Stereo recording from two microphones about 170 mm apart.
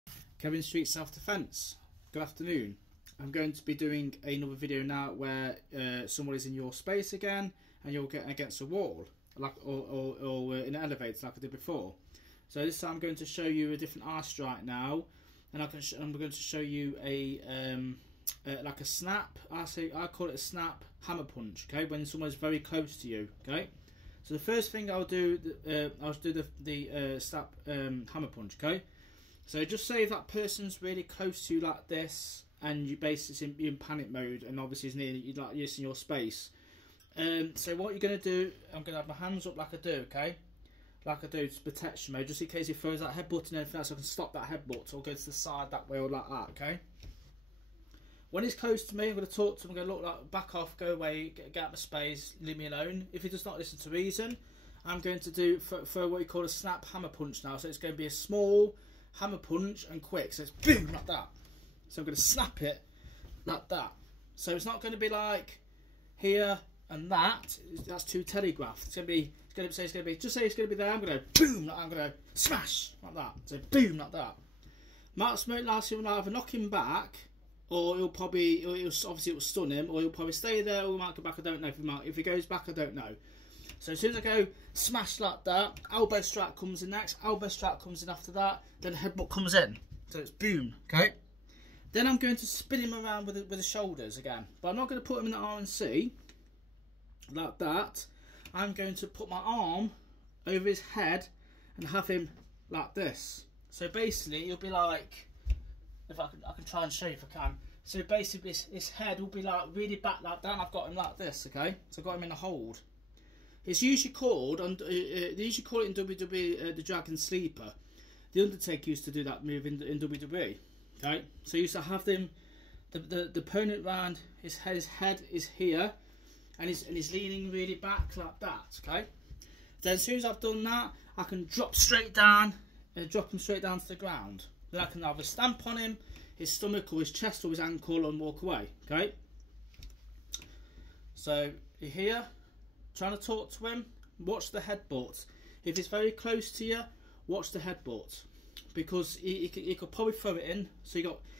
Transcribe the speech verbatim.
Kevin Street Self-Defense, good afternoon. I'm going to be doing another video now where uh, someone is in your space again and you're getting against a wall, like or, or, or in an elevator like I did before. So this time I'm going to show you a different R strike now, and I can sh I'm going to show you a um, uh, like a snap. I say I call it a snap hammer punch. Okay, when someone's very close to you. Okay, so the first thing I'll do, uh, I'll do the the uh, snap um, hammer punch. Okay, so just say if that person's really close to you like this, and you basically in, in panic mode, and obviously it's near you like this in your space. Um, so what you're going to do, I'm going to have my hands up like I do, okay? Like I do, it's protection mode, just in case he throws that headbutt and anything else, I can stop that headbutt or go to the side that way or like that, okay? When he's close to me, I'm going to talk to him, I'm going to look like, back off, go away, get, get out of my space, leave me alone. If he does not listen to reason, I'm going to do for, for what you call a snap hammer punch now. So it's going to be a small hammer punch and quick, so it's boom, like that. So I'm going to snap it like that. So it's not going to be like here and that. That's too telegraphed. It's going to be. It's going to say it's going to be. Just say it's going to be there. I'm going to boom. Like I'm going to smash like that. So boom like that. Mark's most likely will either knock him back, or he'll probably. Or he'll, obviously it will stun him, or he'll probably stay there, or he might go back. I don't know if he might. If he goes back, I don't know. So as soon as I go smash like that, elbow strike comes in next. Elbow strike comes in after that. Then headbutt comes in. So it's boom. Okay. Then I'm going to spin him around with the, with the shoulders again. But I'm not going to put him in the R and C like that. I'm going to put my arm over his head and have him like this. So basically, he'll be like, if I can, I can try and show you if I can. So basically, his, his head will be like really back like that. And I've got him like this, okay? So I've got him in a hold. It's usually called, uh, they usually call it in W W E uh, the Dragon Sleeper. The Undertaker used to do that move in, in W W E. Okay, so you used to have them, the, the, the opponent round, his head, his head is here, and he's, and he's leaning really back like that, okay? Then as soon as I've done that, I can drop straight down, and drop him straight down to the ground. Then I can either stamp on him, his stomach or his chest or his ankle and walk away, okay? So, you're here, trying to talk to him, watch the headbutt. If it's very close to you, watch the headbutt. Because he, he, could, he could probably throw it in, so you got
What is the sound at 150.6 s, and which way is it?
Speech, 50° right (ahead or behind).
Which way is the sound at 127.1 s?
30° left (ahead or behind).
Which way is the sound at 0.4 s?
45° right (ahead or behind).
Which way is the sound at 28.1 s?
50° right (ahead or behind).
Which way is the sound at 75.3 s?
45° right (ahead or behind).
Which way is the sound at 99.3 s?
20° left (ahead or behind).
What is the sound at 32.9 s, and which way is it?
Speech, 50° right (ahead or behind).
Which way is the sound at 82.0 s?
45° right (ahead or behind).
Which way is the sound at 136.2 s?
50° right (ahead or behind).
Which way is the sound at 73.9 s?
20° left (ahead or behind).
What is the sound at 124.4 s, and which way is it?
Speech, 50° right (ahead or behind).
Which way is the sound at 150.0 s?
20° left (ahead or behind).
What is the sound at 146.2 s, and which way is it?
Speech, 45° right (ahead or behind).